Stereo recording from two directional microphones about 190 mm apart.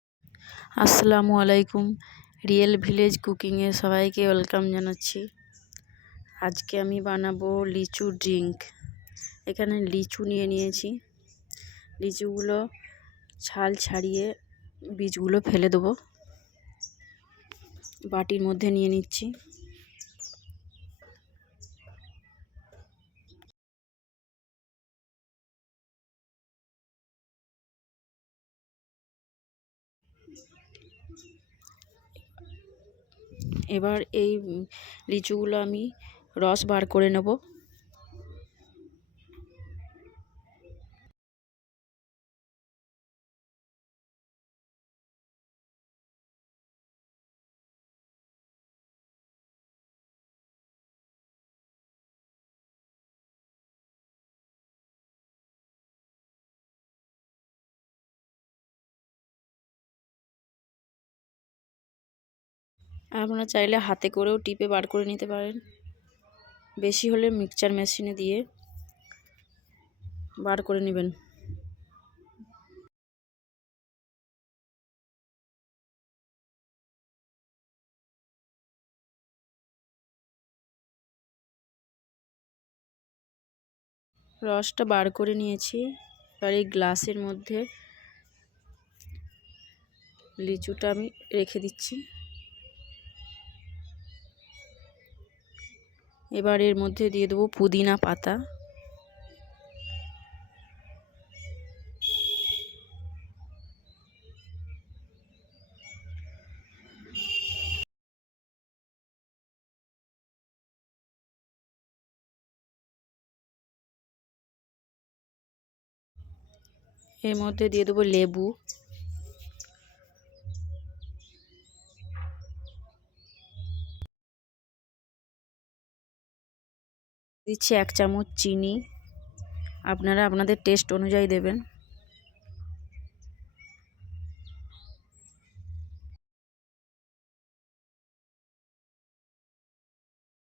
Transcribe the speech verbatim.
আসসালামু আলাইকুম real village কুকিংয়ে সবাইকে ওয়েলকাম জানাচ্ছি। আজকে আমি বানাবো লিচু ড্রিঙ্ক। এখানে লিচু নিয়ে নিয়েছি, লিচুগুলো ছাল ছাড়িয়ে বীজগুলো ফেলে দেবো। বাটির মধ্যে নিয়ে নিচ্ছি। এবার এই লিচুগুলো আমি রস বার করে নেব। আপনারা চাইলে হাতে করেও টিপে বার করে নিতে পারেন, বেশি হলে মিক্সচার মেশিনে দিয়ে বার করে নেবেন। রসটা বার করে নিয়েছি। এবার এই গ্লাসের মধ্যে লিচুটা আমি রেখে দিচ্ছি। এবার এর মধ্যে দিয়ে দেবো পুদিনা পাতা, এর মধ্যে দিয়ে দেবো লেবু, দিচ্ছি এক চামচ চিনি, আপনারা আপনাদের টেস্ট অনুযায়ী দেবেন।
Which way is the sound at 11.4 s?
25° left (ahead or behind).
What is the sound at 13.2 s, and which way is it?
Speech, 25° left (ahead or behind).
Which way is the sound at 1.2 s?
40° left (ahead or behind).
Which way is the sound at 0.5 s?
60° left (ahead or behind).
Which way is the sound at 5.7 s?
40° left (ahead or behind).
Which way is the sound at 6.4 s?
40° left (ahead or behind).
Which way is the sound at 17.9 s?
30° left (ahead or behind).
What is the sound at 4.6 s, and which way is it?
Speech, 40° left (ahead or behind).